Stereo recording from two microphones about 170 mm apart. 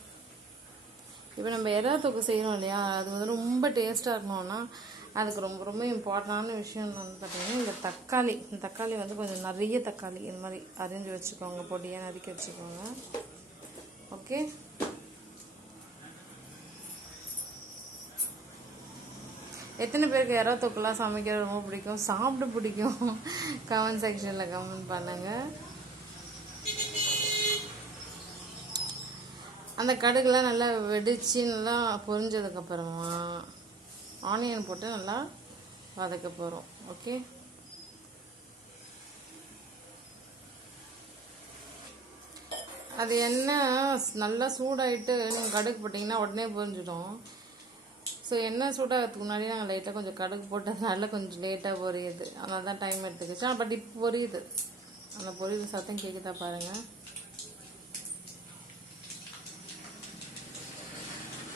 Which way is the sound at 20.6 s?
15° right (ahead or behind).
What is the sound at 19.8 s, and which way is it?
Speech, 15° right (ahead or behind).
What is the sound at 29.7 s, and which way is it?
A woman's voice, 25° right (ahead or behind).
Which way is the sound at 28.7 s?
20° right (ahead or behind).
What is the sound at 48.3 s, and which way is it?
A woman's voice, 25° right (ahead or behind).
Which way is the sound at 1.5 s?
25° right (ahead or behind).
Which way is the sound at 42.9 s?
20° right (ahead or behind).